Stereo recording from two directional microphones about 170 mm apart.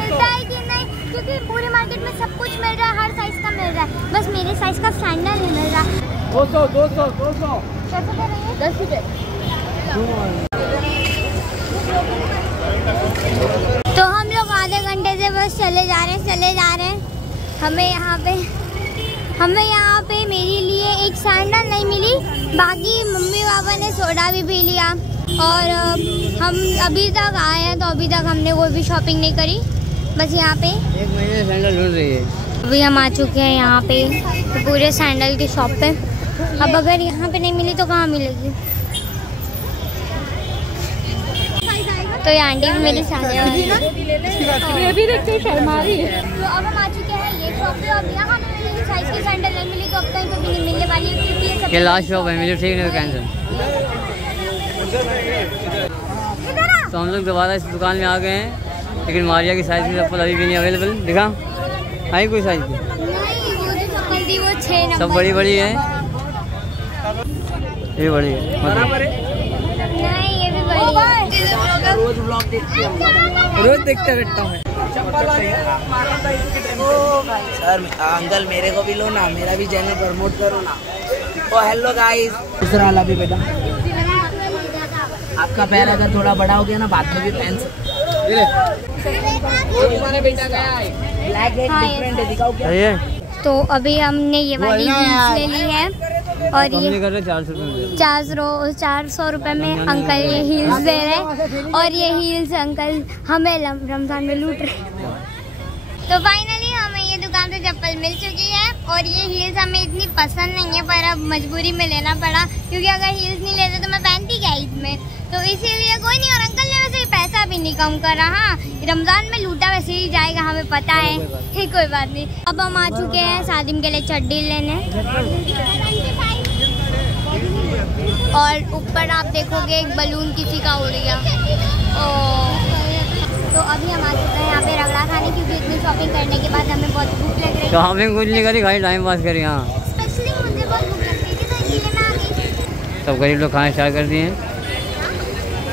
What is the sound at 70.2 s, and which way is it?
Vehicle, 40° right (ahead or behind).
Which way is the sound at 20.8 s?
25° left (ahead or behind).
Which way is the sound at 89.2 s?
15° right (ahead or behind).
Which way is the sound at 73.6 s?
60° right (ahead or behind).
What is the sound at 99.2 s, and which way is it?
Speech, 5° right (ahead or behind).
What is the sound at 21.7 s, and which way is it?
A child's voice, 30° left (ahead or behind).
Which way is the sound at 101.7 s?
Centre (ahead or behind).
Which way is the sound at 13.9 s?
10° right (ahead or behind).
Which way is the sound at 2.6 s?
Centre (ahead or behind).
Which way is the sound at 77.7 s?
40° right (ahead or behind).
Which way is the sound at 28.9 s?
Centre (ahead or behind).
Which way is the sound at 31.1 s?
60° right (ahead or behind).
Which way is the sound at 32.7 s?
5° left (ahead or behind).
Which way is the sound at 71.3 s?
40° right (ahead or behind).